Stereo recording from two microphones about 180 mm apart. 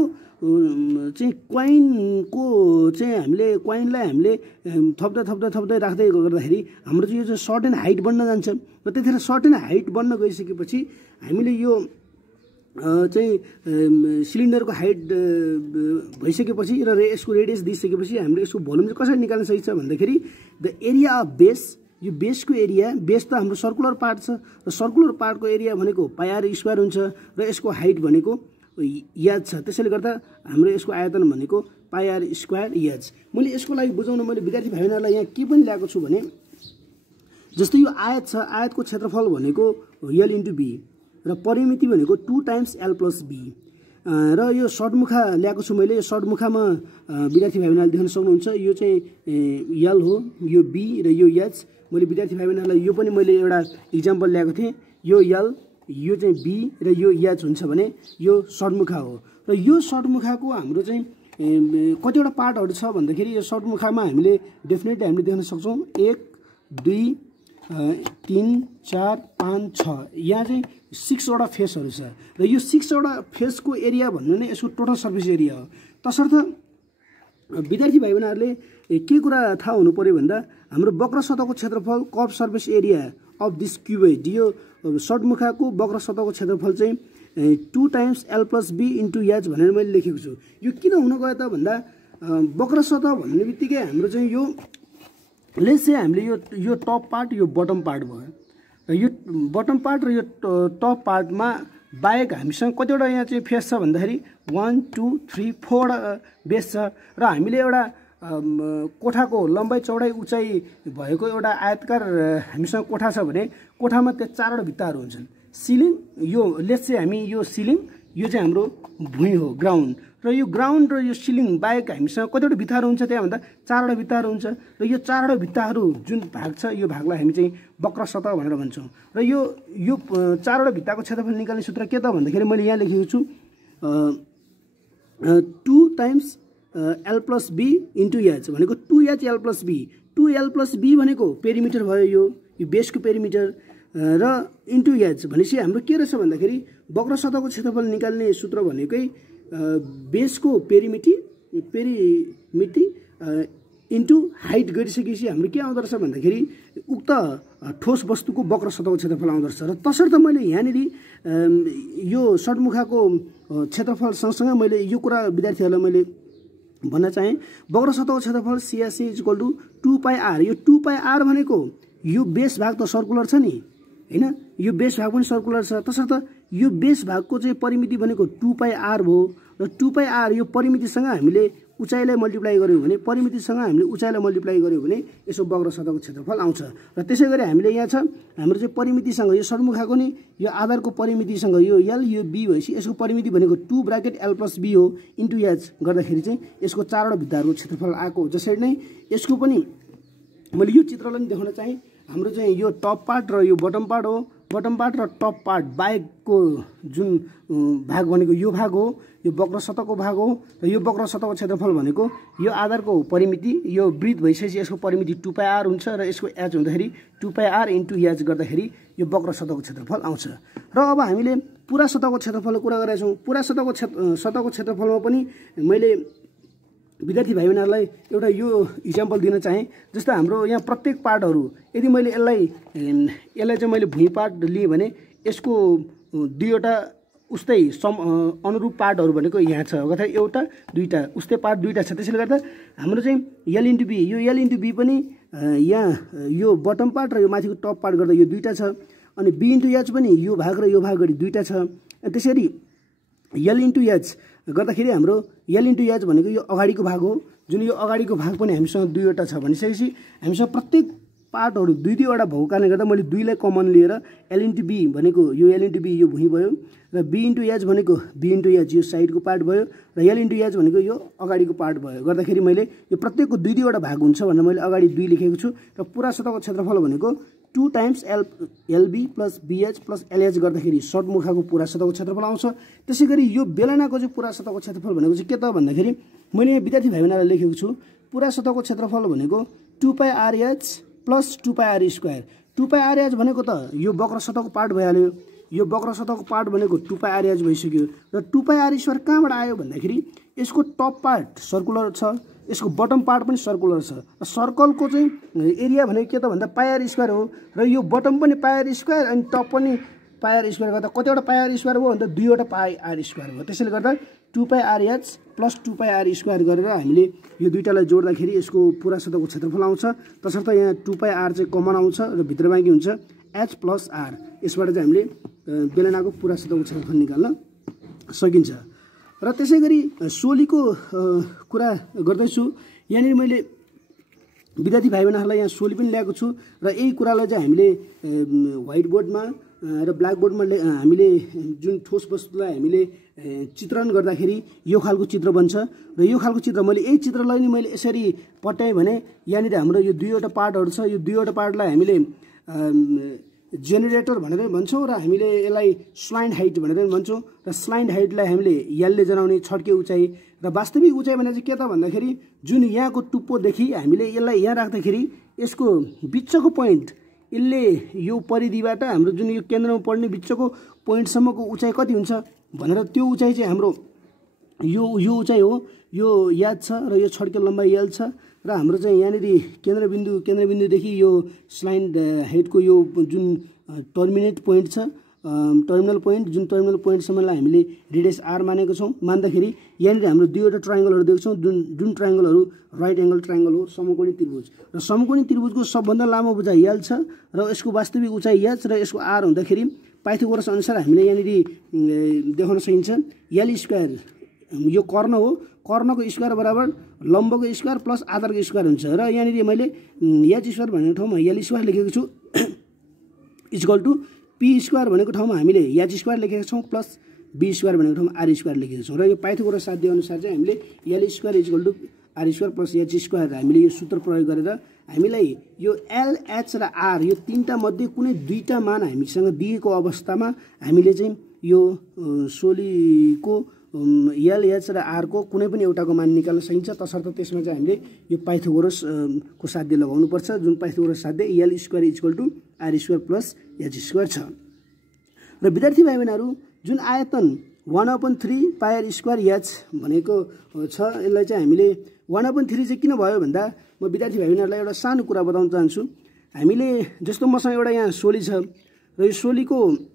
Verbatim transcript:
चाहिँ क्वाइनको चाहिँ हामीले क्वाइनलाई हामीले थप्दै थप्दै थप्दै राख्दै गर्दाखेरि हाम्रो चाहिँ यो चाहिँ सर्टेन हाइट बन्न जान्छ र त्यतिखेर सर्टेन हाइट बन्न गइसकेपछि हामीले यो चाहिँ सिलिन्डरको हाइट भइसकेपछि र यसको रेडियस दिइसकेपछि हामीले यसको भोल्युम चाहिँ कसरी निकाल्न सकिन्छ भन्दाखेरि the area of base, yo बेसको area, base त हाम्रो सर्कुलर पार्ट छ र सर्कुलर पार्टको एरिया भनेको पाई आर स्क्वायर हुन्छ र यसको हाइट भनेको याद छ, त्यसैले गर्दा हाम्रो यसको आयतन भनेको पाई आर स्क्वायर याज। मैले यसको लागि बुझाउन मैले विद्यार्थी भाइ बहिनीहरूलाई यहाँ के पनि ल्याएको छु भने जस्तै यो आयत छ, आयतको क्षेत्रफल भनेको यल इन्टु बी र परिमिति भनेको two times L plus B र यो सर्टमुखा ल्याएको छु मैले। यो सर्टमुखामा विद्यार्थी भाइ बहिनीहरूले देख्न सक्नुहुन्छ यो चाहिँ यल हो, यो बी र यो एच। मैले विद्यार्थी भाइ बहिनीहरूलाई यो पनि मैले एउटा इक्जाम्पल ल्याएको थिएँ, यो यल, यो चाहिँ बी र यो एच हुन्छ भने यो सर्टमुखा हो र यो सर्टमुखाको हाम्रो चाहिँ कतिवटा पार्टहरू छ भन्दाखेरि यो सर्टमुखामा हामीले डेफिनेटली हामीले देख्न सक्छौँ एक दुई तीन चार पाँच छ, यहाँ चाहिँ सिक्सवटा फेसहरू छ र यो सिक्सवटा फेसको एरिया भन्नु नै यसको टोटल सर्फेस एरिया हो। तसर्थ विद्यार्थी भाइ बहिनीहरूले के कुरा थाहा हुनु पर्यो भन्दा हाम्रो वक्र सतहको क्षेत्रफल curve surface area of this cuboid, यो सर्टमुखाको वक्र सतहको क्षेत्रफल चाहिँ two times L plus B into H भनेर मैले लेखेको छु। यो किन हुन गयो त भन्दा वक्र सतह भन्ने बित्तिकै हाम्रो चाहिँ यो लेट्स से हामीले यो यो टप पार्ट यो बटम पार्ट भयो र यो बटम पार्ट र यो टप पार्टमा बाहेक हामीसँग कतिवटा यहाँ चाहिँ फेस छ भन्दाखेरि वान टू थ्री फोरवटा बेस छ र हामीले एउटा कोठाको लम्बाइ चौडाइ उचाइ भएको एउटा आयतकार हामीसँग कोठा छ भने कोठामा त्यो चारवटा भित्ताहरू हुन्छन्। सिलिङ, यो लेट्स से हामी यो सिलिङ, यो चाहिँ हाम्रो भुइँ हो ग्राउन्ड र यो ग्राउन्ड र यो सिलिङ बाहेक हामीसँग कतिवटा भित्ताहरू हुन्छ त्यहाँ भन्दा चारवटा भित्ताहरू हुन्छ र यो चारवटा भित्ताहरू जुन भाग छ यो भागलाई हामी चाहिँ वक्र सतह भनेर भन्छौँ र यो यो चारवटा भित्ताको क्षेत्रफल निकाल्ने सूत्र के त भन्दाखेरि मैले यहाँ लेखेको छु two times L plus B into H भनेको to H L plus B, to L plus B भनेको पेरिमिटर भयो, यो यो बेसको पेरिमिटर र इन्टु एच भनेपछि हाम्रो के रहेछ भन्दाखेरि वक्र सतहको क्षेत्रफल निकाल्ने सूत्र भनेकै बेसको पेरिमिटी पेरिमिटी इन्टु हाइट गरिसकेपछि हाम्रो के आउँदो रहेछ भन्दाखेरि उक्त ठोस वस्तुको वक्र सतहको क्षेत्रफल आउँदो रहेछ र तसर्थ मैले यहाँनिर यो सर्टमुखाको क्षेत्रफल सँगसँगै मैले यो कुरा विद्यार्थीहरूलाई मैले भन्न चाहेँ वक्र सतहको क्षेत्रफल CSC is equal to to pi are. Yo to pi are भनेको यो बेस भाग त सर्कुलर छ नि हैन, यो बेस भाग पनि सर्कुलर छ, तसर्थ यो बेस भागको चाहिँ परिमिति भनेको टू पाई आर भयो र टू पाई आर यो परिमितिसँग हामीले उचाइलाई मल्टिप्लाई गर्यौँ भने परिमितिसँग हामीले उचाइलाई मल्टिप्लाई गर्यौँ भने यसो वक्र सतहको क्षेत्रफल आउँछ र त्यसै गरी हामीले यहाँ छ हाम्रो चाहिँ परिमितिसँग यो सर्टमुखाको नि यो आधारको परिमितिसँग यो एल यो बी भएपछि यसको परिमिति भनेको to bracket L plus B हो इन्टु एच गर्दाखेरि चाहिँ यसको चारवटा भित्ताहरूको क्षेत्रफल आएको। जसरी नै यसको पनि मैले यो चित्रलाई पनि देखाउन चाहेँ, हाम्रो चाहिँ यो टप पार्ट र यो बटम पार्ट हो, बटम पार्ट र टप पार्ट बाहेकको जुन भाग भनेको यो भाग हो, यो वक्र सतहको भाग हो र यो वक्र सतहको क्षेत्रफल भनेको यो आधारको परिमिति यो वृत्त भइसकेपछि यसको परिमिति टू पाई आर हुन्छ र यसको एच हुँदाखेरि to pi are into H गर्दाखेरि यो वक्र सतहको क्षेत्रफल आउँछ। र अब हामीले पुरा सतहको क्षेत्रफलको कुरा गरेका छौँ। पुरा सतहको क्षेत्र सतहको क्षेत्रफलमा पनि मैले विद्यार्थी भाइ बहिनीहरूलाई एउटा यो इक्जाम्पल दिन चाहेँ। जस्तो हाम्रो यहाँ प्रत्येक पार्टहरू यदि मैले यसलाई यसलाई चाहिँ मैले भुइँ पार्ट लिएँ भने यसको दुईवटा उस्तै सम अनुरूप पार्टहरू भनेको यहाँ छ अर्थात् एउटा दुईटा उस्तै पार्ट दुईटा छ। त्यसैले गर्दा हाम्रो चाहिँ एल इन्टु बी यो एल इन्टु बी पनि यहाँ यो बटम पार्ट र यो माथिको टप पार्ट गर्दा यो दुईटा छ अनि बी इन्टु एच पनि यो भाग र यो भाग गरी दुईटा छ। अनि त्यसरी एल इन्टु एच गर्दाखेरि हाम्रो एल इन्टु एच भनेको यो अगाडिको भाग हो जुन यो अगाडिको भाग पनि हामीसँग दुईवटा छ भनिसकेपछि हामीसँग प्रत्येक पार्टहरू दुई दुईवटा भएको कारणले गर्दा मैले दुईलाई कमन लिएर एल इन्टु बी भनेको यो एल इन्टु बी यो भुइँ भयो र बी इन्टु एच भनेको बी इन्टु एच यो साइडको पार्ट भयो र एल इन्टु एच भनेको यो अगाडिको पार्ट भयो। गर्दाखेरि मैले यो प्रत्येकको दुई दुईवटा भाग हुन्छ भनेर मैले अगाडि दुई लेखेको छु र पुरा सतहको क्षेत्रफल भनेको two times L LB plus BH plus LH गर्दाखेरि सर्टमुखाको पुरा सतहको क्षेत्रफल आउँछ। त्यसै गरी यो बेलनाको चाहिँ पुरा सतहको क्षेत्रफल भनेको चाहिँ के त भन्दाखेरि मैले यहाँ विद्यार्थी भाइ बहिनीलाई लेखेको छु पुरा सतहको क्षेत्रफल भनेको to pi RH plus two pi are square. To pi RH भनेको त यो वक्र सतहको पार्ट भइहाल्यो यो वक्र सतहको पार्ट भनेको टू पाई आरएच भइसक्यो र टू पाई आर स्क्वायर कहाँबाट आयो भन्दाखेरि यसको टप पार्ट सर्कुलर छ यसको बटम पार्ट पनि सर्कुलर छ र सर्कलको चाहिँ एरिया भनेको के त भन्दा पाई आर स्क्वायर हो र यो बटम पनि पाई आर स्क्वायर अनि टप पनि पाई आर स्क्वायर गर्दा कतिवटा पाई आर स्क्वायर भयो भन्दा दुईवटा पाई आर स्क्वायर भयो। त्यसैले गर्दा to pi RH plus two pi are square गरेर हामीले यो दुईटालाई जोड्दाखेरि यसको पुरा सतहको क्षेत्रफल आउँछ। तसर्थ यहाँ टू पाई आर चाहिँ कमन आउँछ र भित्र बाँकी हुन्छ एच प्लस आर। यसबाट चाहिँ हामीले बेलनाको पुरा सतहको क्षेत्रफल निकाल्न सकिन्छ। र त्यसै गरी सोलीको कुरा गर्दैछु यहाँनिर मैले विद्यार्थी भाइ बहिनीहरूलाई यहाँ सोली पनि ल्याएको छु र यही कुरालाई चाहिँ हामीले व्हाइट बोर्डमा र ब्ल्याक बोर्डमा हामीले जुन ठोस वस्तुलाई हामीले चित्रण गर्दाखेरि यो खालको चित्र बन्छ र यो खालको चित्र मैले यही चित्रलाई नि मैले यसरी पट्याएँ भने यहाँनिर हाम्रो यो दुईवटा पार्टहरू छ यो दुईवटा पार्टलाई हामीले जेनेरेटर भनेर भन्छौँ र हामीले यसलाई स्लाइड हाइट भनेर भन्छौँ र स्लाइड हाइटलाई हामीले एलले जनाउने छड्के उचाइ र वास्तविक उचाइ भने चाहिँ के त भन्दाखेरि जुन यहाँको टुप्पोदेखि हामीले यसलाई यहाँ राख्दाखेरि यसको बिचको पोइन्ट यसले यो परिधिबाट हाम्रो जुन यो केन्द्रमा पर्ने बिचको पोइन्टसम्मको उचाइ कति हुन्छ भनेर त्यो उचाइ चाहिँ हाम्रो यो यो उचाइ हो यो याद छ र यो छड्के लम्बाइ एल छ र हाम्रो चाहिँ यहाँनिर केन्द्रबिन्दु केन्द्रबिन्दुदेखि यो स्लाइड हाइटको यो जुन टर्मिनेट पोइन्ट छ टर्मिनल पोइन्ट जुन टर्मिनल पोइन्टसम्मलाई हामीले रेडियस आर मानेको छौँ मान्दाखेरि यहाँनिर हाम्रो दुईवटा ट्रायङ्गलहरू देख्छौँ जुन जुन ट्रायङ्गलहरू राइट एङ्गल ट्रायङ्गल हो समकोणी त्रिभुज र समकोणी त्रिभुजको सबभन्दा लामो भुजा यल छ र यसको वास्तविक उचाइ एच र यसको आर हुँदाखेरि पाइथागोरस अनुसार हामीले यहाँनिर देखाउन सकिन्छ यल स्क्वायर यो कर्ण हो कर्णको स्क्वायर बराबर लम्बको स्क्वायर प्लस आधारको स्क्वायर हुन्छ र यहाँनिर मैले एच स्क्वायर भन्ने ठाउँमा यल स्क्वायर लेखेको छु इक्वल टु पी स्क्वायर भनेको ठाउँमा हामीले एच स्क्वायर लेखेका छौँ प्लस बी स्क्वायर भनेको ठाउँमा आर स्क्वायर लेखेका छौँ र यो पाइथागोरस साध्य अनुसार चाहिँ हामीले यल square equal to are square plus H square हामीले यो सूत्र प्रयोग गरेर हामीलाई यो एल एच र आर यो तीनटा मध्ये कुनै दुईटा मान हामीसँग दिएको अवस्थामा हामीले चाहिँ यो सोलीको एल एच र आर को कुनै पनि एउटाको मान निकाल्न सकिन्छ। तसर्थ त्यसमा चाहिँ हामीले यो पाइथागोरस को साध्य लगाउनु पर्छ जुन पाइथागोरस साध्य L square equal to are square plus H square छ। र विद्यार्थी भाइ बहिनीहरू जुन आयतन वान अपन three pi are square H भनेको छ यसलाई चाहिँ हामीले वान अपन थ्री चाहिँ किन भयो भन्दा म विद्यार्थी भाइ बहिनीहरूलाई एउटा सानो कुरा बताउन चाहन्छु। हामीले जस्तो मसँग एउटा यहाँ सोली छ र यो सोलीको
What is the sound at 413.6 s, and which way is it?
Speech, 30° left (ahead or behind).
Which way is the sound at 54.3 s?
10° left (ahead or behind).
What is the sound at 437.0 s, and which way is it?
A man's voice, 30° left (ahead or behind).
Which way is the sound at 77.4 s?
25° left (ahead or behind).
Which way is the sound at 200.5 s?
10° left (ahead or behind).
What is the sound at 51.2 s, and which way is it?
A man's voice, 20° left (ahead or behind).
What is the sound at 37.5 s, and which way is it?
A man's voice, 20° left (ahead or behind).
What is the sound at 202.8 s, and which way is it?
Speech, 5° left (ahead or behind).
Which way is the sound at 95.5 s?
10° left (ahead or behind).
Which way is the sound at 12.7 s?
20° left (ahead or behind).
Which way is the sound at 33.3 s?
30° left (ahead or behind).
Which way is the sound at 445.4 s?
15° left (ahead or behind).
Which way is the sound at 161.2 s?
10° left (ahead or behind).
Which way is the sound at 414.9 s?
25° left (ahead or behind).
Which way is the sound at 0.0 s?
20° left (ahead or behind).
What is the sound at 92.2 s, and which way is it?
Speech, 10° left (ahead or behind).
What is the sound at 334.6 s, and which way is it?
A man's voice, 20° left (ahead or behind).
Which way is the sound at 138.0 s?
15° left (ahead or behind).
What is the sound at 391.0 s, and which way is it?
Speech, 25° left (ahead or behind).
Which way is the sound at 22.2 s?
20° left (ahead or behind).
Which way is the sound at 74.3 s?
40° left (ahead or behind).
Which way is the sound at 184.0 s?
15° left (ahead or behind).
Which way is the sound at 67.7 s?
30° left (ahead or behind).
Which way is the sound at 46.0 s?
20° left (ahead or behind).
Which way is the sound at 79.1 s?
10° left (ahead or behind).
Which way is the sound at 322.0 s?
20° left (ahead or behind).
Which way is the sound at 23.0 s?
20° left (ahead or behind).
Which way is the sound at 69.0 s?
25° left (ahead or behind).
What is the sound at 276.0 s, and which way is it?
Speech, 10° left (ahead or behind).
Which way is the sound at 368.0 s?
10° left (ahead or behind).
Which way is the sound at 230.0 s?
5° left (ahead or behind).